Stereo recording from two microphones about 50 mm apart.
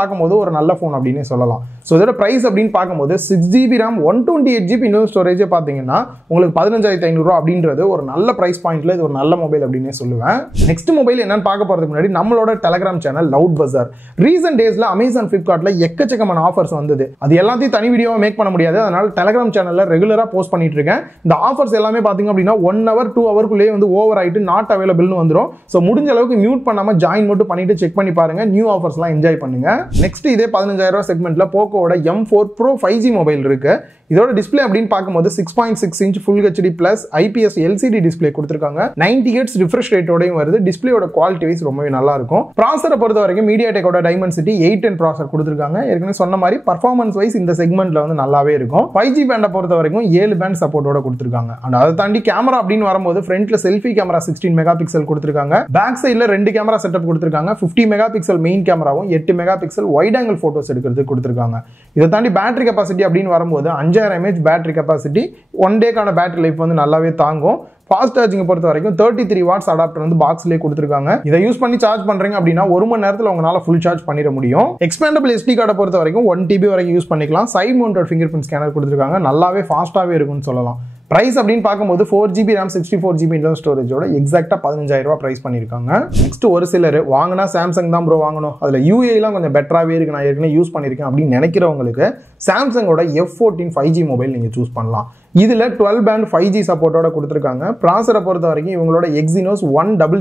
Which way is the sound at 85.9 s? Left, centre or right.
Right.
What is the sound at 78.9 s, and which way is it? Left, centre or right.
Speech, right.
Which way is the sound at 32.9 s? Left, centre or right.
Right.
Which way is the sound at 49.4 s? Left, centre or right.
Right.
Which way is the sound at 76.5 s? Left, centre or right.
Centre.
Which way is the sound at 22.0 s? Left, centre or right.
Right.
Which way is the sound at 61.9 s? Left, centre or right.
Right.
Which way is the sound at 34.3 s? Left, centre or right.
Right.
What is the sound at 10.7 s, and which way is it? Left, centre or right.
Speech, right.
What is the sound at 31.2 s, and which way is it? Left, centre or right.
Speech, right.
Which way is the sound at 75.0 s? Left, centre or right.
Centre.